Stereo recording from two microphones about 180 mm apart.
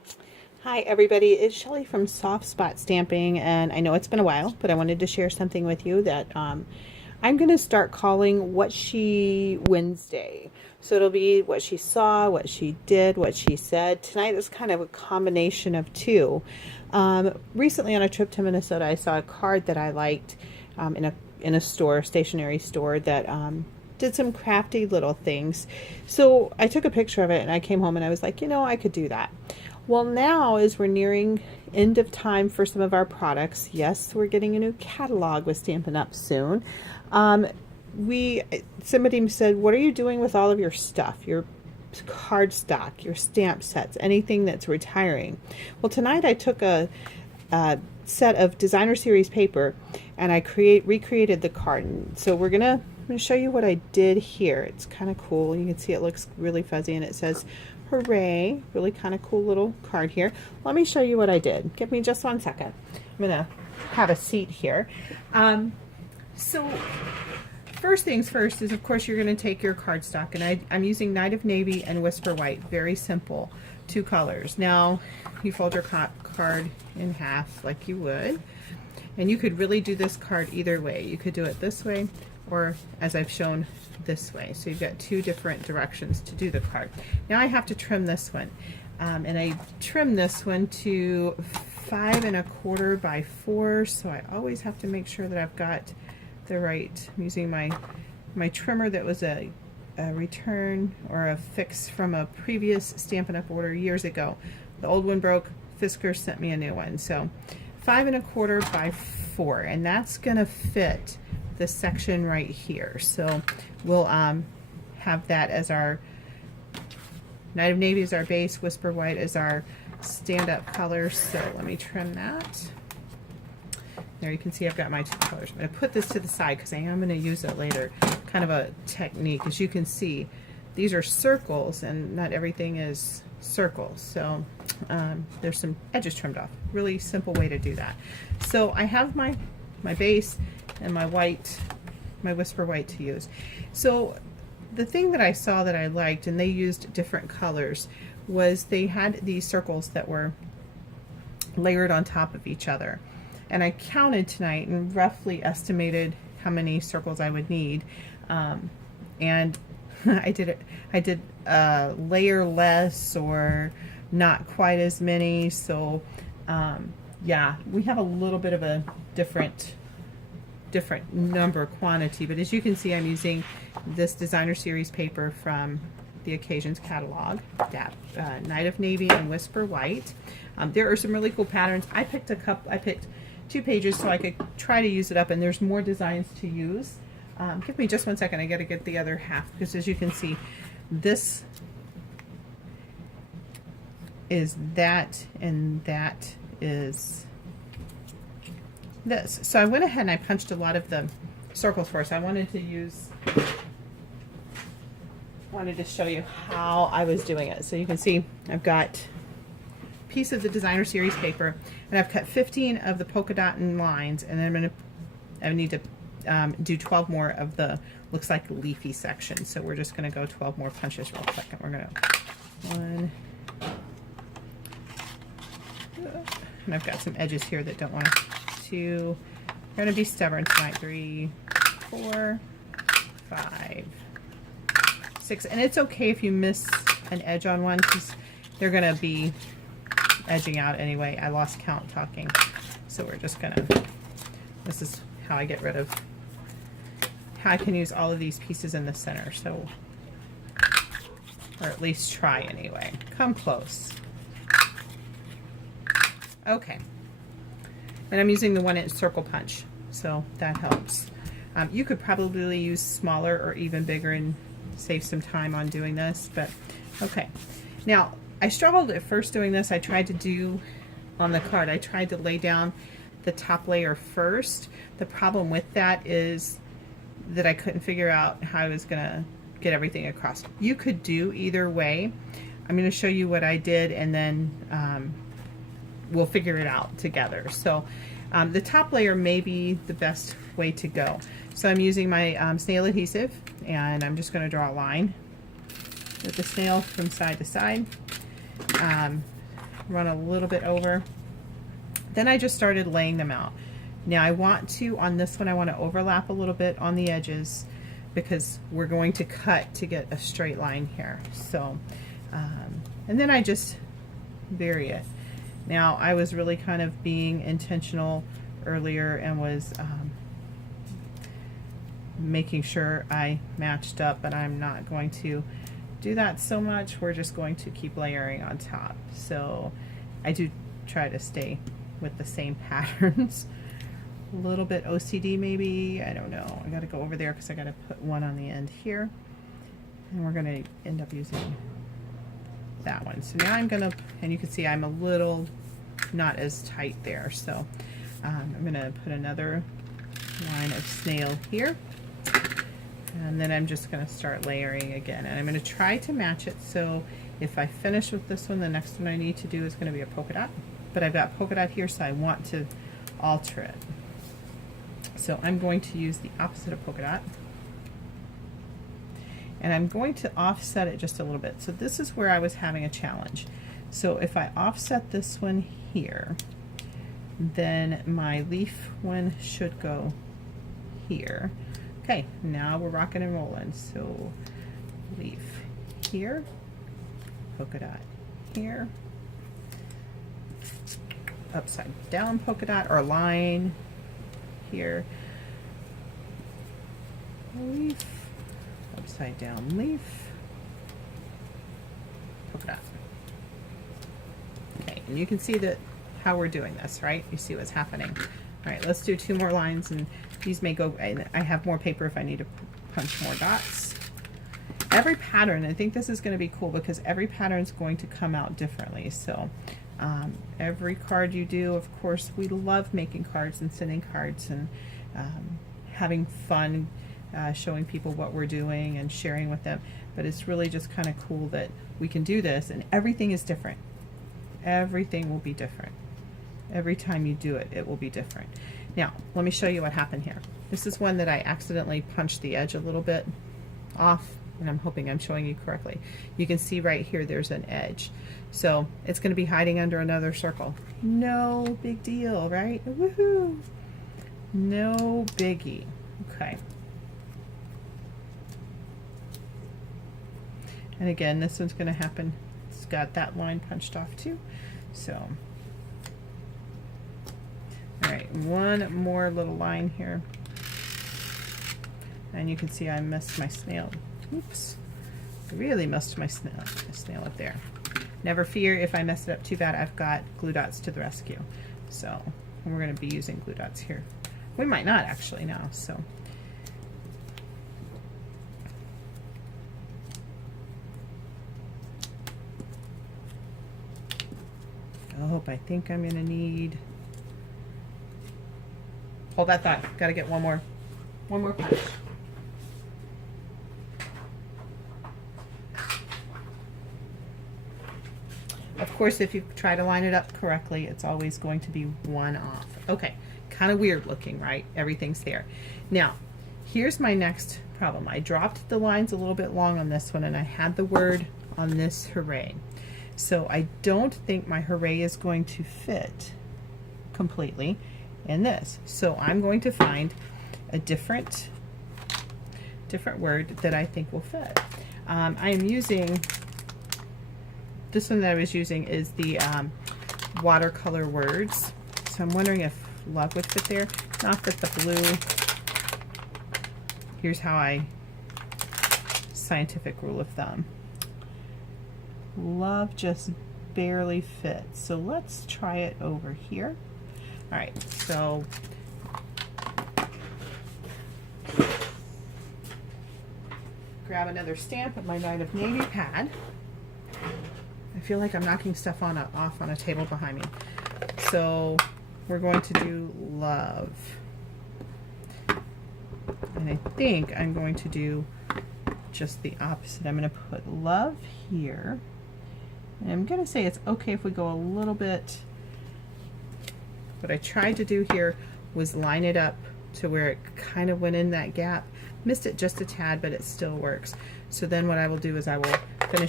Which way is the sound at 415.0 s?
55° left (ahead or behind).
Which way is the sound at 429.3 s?
50° left (ahead or behind).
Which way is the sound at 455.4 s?
50° left (ahead or behind).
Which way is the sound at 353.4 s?
55° left (ahead or behind).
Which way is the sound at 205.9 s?
35° left (ahead or behind).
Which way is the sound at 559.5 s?
20° right (ahead or behind).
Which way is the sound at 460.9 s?
55° left (ahead or behind).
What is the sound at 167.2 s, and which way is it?
A woman's voice, 55° left (ahead or behind).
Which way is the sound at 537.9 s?
55° left (ahead or behind).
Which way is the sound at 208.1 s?
50° left (ahead or behind).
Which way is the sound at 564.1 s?
55° left (ahead or behind).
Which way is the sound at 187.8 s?
55° left (ahead or behind).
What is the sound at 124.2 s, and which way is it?
Speech, 60° left (ahead or behind).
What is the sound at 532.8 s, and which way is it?
Speech, 55° left (ahead or behind).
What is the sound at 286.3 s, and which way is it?
A woman's voice, 60° left (ahead or behind).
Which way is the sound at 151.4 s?
55° left (ahead or behind).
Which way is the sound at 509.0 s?
60° left (ahead or behind).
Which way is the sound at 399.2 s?
50° left (ahead or behind).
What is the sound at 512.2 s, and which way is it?
A woman's voice, 60° left (ahead or behind).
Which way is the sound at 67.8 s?
60° left (ahead or behind).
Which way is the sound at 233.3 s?
55° left (ahead or behind).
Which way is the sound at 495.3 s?
55° left (ahead or behind).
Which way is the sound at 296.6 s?
50° left (ahead or behind).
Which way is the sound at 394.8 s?
55° left (ahead or behind).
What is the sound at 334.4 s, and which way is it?
Speech, 50° left (ahead or behind).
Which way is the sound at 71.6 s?
60° left (ahead or behind).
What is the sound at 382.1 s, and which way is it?
A woman's voice, 55° left (ahead or behind).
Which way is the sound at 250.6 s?
5° left (ahead or behind).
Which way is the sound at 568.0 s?
60° left (ahead or behind).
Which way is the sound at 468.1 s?
55° left (ahead or behind).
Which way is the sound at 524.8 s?
50° left (ahead or behind).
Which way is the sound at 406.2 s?
60° left (ahead or behind).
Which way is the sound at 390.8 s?
50° left (ahead or behind).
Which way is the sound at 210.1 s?
60° left (ahead or behind).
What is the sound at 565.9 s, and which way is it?
Speech, 60° left (ahead or behind).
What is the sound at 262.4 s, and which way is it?
Speech, 55° left (ahead or behind).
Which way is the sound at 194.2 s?
50° left (ahead or behind).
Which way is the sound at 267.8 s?
60° left (ahead or behind).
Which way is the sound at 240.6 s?
55° left (ahead or behind).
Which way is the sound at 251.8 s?
55° left (ahead or behind).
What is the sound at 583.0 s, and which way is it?
A woman's voice, 30° left (ahead or behind).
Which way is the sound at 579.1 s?
55° left (ahead or behind).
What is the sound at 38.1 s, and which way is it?
Speech, 35° left (ahead or behind).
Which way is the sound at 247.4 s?
55° left (ahead or behind).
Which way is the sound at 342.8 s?
55° left (ahead or behind).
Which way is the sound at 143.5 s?
60° left (ahead or behind).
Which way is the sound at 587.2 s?
60° left (ahead or behind).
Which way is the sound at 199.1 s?
50° left (ahead or behind).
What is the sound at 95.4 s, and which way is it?
Speech, 55° left (ahead or behind).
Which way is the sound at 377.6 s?
50° left (ahead or behind).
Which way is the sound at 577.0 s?
55° left (ahead or behind).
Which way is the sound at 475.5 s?
55° left (ahead or behind).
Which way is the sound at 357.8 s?
55° left (ahead or behind).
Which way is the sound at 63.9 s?
25° left (ahead or behind).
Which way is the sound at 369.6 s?
50° left (ahead or behind).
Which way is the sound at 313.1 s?
55° left (ahead or behind).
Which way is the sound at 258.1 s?
60° left (ahead or behind).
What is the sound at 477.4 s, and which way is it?
Speech, 55° left (ahead or behind).